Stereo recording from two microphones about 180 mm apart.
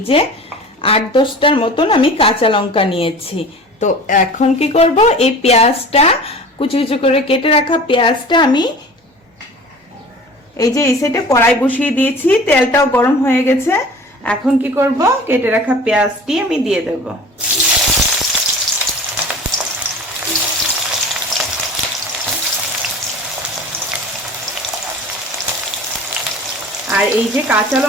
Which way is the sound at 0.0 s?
30° left (ahead or behind).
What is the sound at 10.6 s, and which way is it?
Speech, 20° left (ahead or behind).